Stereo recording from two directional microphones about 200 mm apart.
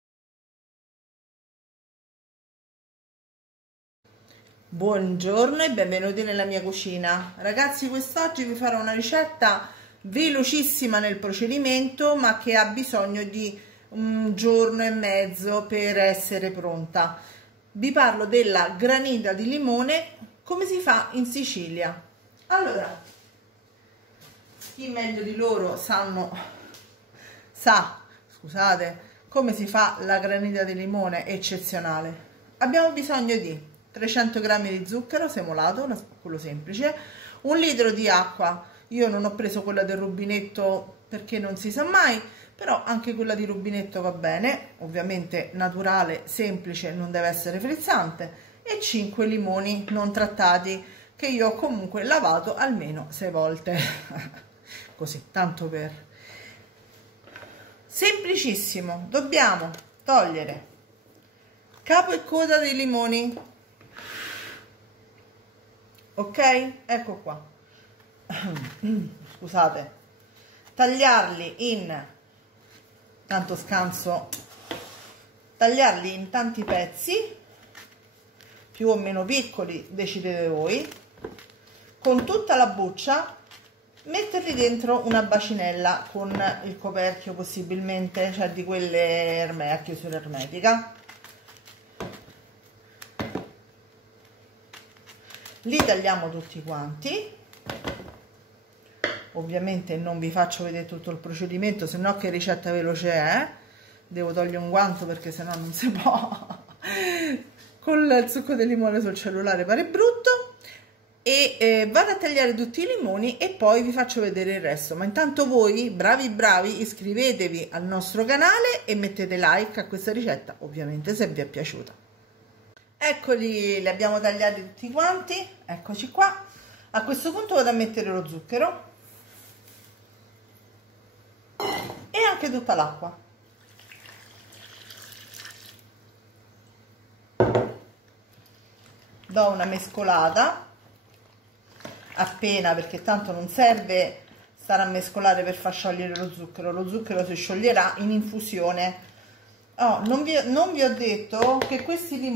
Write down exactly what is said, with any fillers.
Buongiorno e benvenuti nella mia cucina. Ragazzi, quest'oggi vi farò una ricetta velocissima nel procedimento, ma che ha bisogno di un giorno e mezzo per essere pronta. Vi parlo della granita di limone, come si fa in Sicilia. Allora, chi meglio di loro sanno, sa, scusate, come si fa la granita di limone eccezionale. Abbiamo bisogno di trecento grammi di zucchero semolato, quello semplice, un litro di acqua. Io non ho preso quella del rubinetto perché non si sa mai, però anche quella di rubinetto va bene, ovviamente naturale, semplice, non deve essere frizzante, e cinque limoni non trattati che io ho comunque lavato almeno sei volte così, tanto per. Semplicissimo. Dobbiamo togliere capo e coda dei limoni, ok? Ecco qua. Scusate, tagliarli in tanto scanso, tagliarli in tanti pezzi più o meno piccoli, decidete voi, con tutta la buccia, metterli dentro una bacinella con il coperchio possibilmente, cioè di quelle a chiusura ermetica. Li tagliamo tutti quanti. Ovviamente non vi faccio vedere tutto il procedimento, se no che ricetta veloce è. Devo togliere un guanto perché sennò non si può con il succo di limone sul cellulare pare brutto. E eh, vado a tagliare tutti i limoni e poi vi faccio vedere il resto. Ma intanto voi, bravi bravi, iscrivetevi al nostro canale e mettete like a questa ricetta, ovviamente se vi è piaciuta. Eccoli, li abbiamo tagliati tutti quanti, eccoci qua. A questo punto vado a mettere lo zucchero e anche tutta l'acqua. Do una mescolata appena, perché tanto non serve stare a mescolare per far sciogliere lo zucchero, lo zucchero si scioglierà in infusione. Oh, non vi, non vi ho detto che questi limoni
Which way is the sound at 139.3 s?
40° right (ahead or behind).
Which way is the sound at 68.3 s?
40° right (ahead or behind).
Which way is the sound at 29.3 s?
45° right (ahead or behind).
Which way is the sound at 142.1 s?
40° right (ahead or behind).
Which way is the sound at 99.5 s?
40° right (ahead or behind).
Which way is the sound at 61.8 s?
45° right (ahead or behind).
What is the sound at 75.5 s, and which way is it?
Speech, 40° right (ahead or behind).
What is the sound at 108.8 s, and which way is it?
A woman's voice, 50° right (ahead or behind).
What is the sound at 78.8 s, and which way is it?
Speech, 35° right (ahead or behind).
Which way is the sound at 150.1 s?
35° right (ahead or behind).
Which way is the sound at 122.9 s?
45° right (ahead or behind).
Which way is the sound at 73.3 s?
40° right (ahead or behind).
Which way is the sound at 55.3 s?
55° right (ahead or behind).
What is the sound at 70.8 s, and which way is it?
Speech, 40° right (ahead or behind).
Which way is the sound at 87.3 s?
35° right (ahead or behind).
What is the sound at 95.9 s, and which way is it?
Speech, 40° right (ahead or behind).